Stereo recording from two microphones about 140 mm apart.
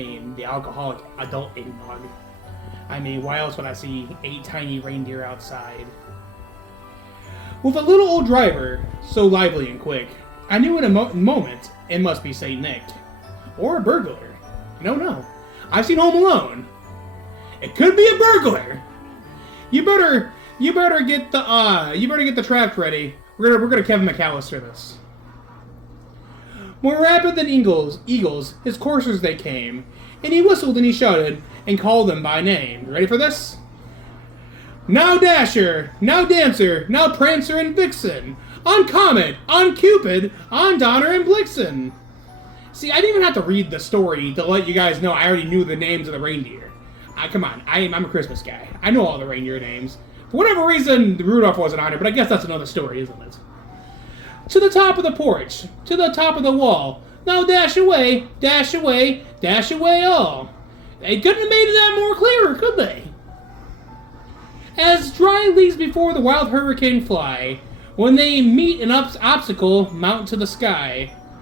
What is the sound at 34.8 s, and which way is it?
A man's voice, 30° right (ahead or behind).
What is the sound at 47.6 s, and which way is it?
Speech, 35° right (ahead or behind).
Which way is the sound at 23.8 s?
35° right (ahead or behind).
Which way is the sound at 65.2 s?
35° right (ahead or behind).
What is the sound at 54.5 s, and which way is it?
Speech, 35° right (ahead or behind).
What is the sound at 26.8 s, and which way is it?
A man's voice, 35° right (ahead or behind).